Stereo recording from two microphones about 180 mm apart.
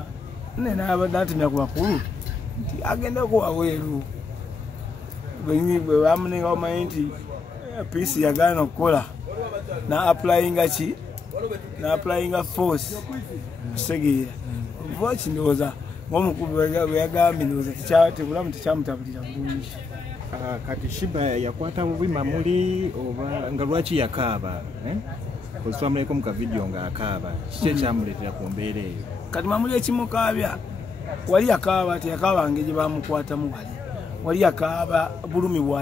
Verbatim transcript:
nene abadatnya ku bakulu nti agenda ku aweru benyi bwe bamne omanti pisi yagana okukola na applying achi na applying a force segira voice ndoza ngomukulu yagambi ndoza tichate bulamu tichamutabilira bulungi kati Shiba yakwata mubima muli oba nga lwaki yakaba eh kuswamuleko mu video nga akaba kike kyamuletera ku mbeera eyo kati mamuli ekimukabya wali yakaba ati yakaba ngeje bamukwata mu wali wali yakaba bulumi bwa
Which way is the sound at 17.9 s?
Centre (ahead or behind).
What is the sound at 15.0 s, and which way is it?
Speech, 5° left (ahead or behind).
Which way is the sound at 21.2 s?
40° right (ahead or behind).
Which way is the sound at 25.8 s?
30° right (ahead or behind).